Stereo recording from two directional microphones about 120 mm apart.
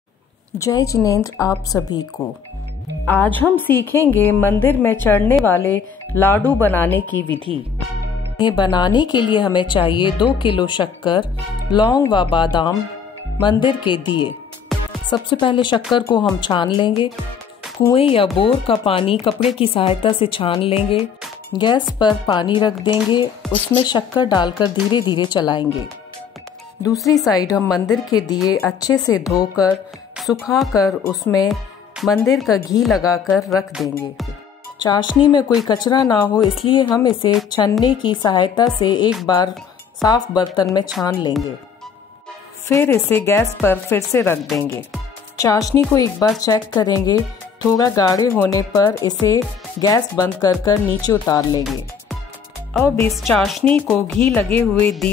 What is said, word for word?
जय जिनेंद्र आप सभी को। आज हम सीखेंगे मंदिर में चढ़ने वाले लाडू बनाने की विधि। इन्हें बनाने के लिए हमें चाहिए दो किलो शक्कर, लौंग व बादाम, मंदिर के दिए। सबसे पहले शक्कर को हम छान लेंगे। कुएं या बोर का पानी कपड़े की सहायता से छान लेंगे। गैस पर पानी रख देंगे, उसमें शक्कर डालकर धीरे धीरे चलाएंगे। दूसरी साइड हम मंदिर के दिए अच्छे से धोकर सुखाकर उसमें मंदिर का घी लगाकर रख देंगे। चाशनी में कोई कचरा ना हो इसलिए हम इसे छन्नी की सहायता से एक बार साफ बर्तन में छान लेंगे। फिर इसे गैस पर फिर से रख देंगे। चाशनी को एक बार चेक करेंगे, थोड़ा गाढ़े होने पर इसे गैस बंद कर कर नीचे उतार लेंगे। अब इस चाशनी को घी लगे हुए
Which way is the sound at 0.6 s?
30° left (ahead or behind).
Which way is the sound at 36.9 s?
35° left (ahead or behind).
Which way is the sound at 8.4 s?
40° left (ahead or behind).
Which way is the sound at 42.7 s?
15° left (ahead or behind).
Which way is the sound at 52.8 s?
20° left (ahead or behind).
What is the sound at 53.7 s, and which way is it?
Speech, 10° left (ahead or behind).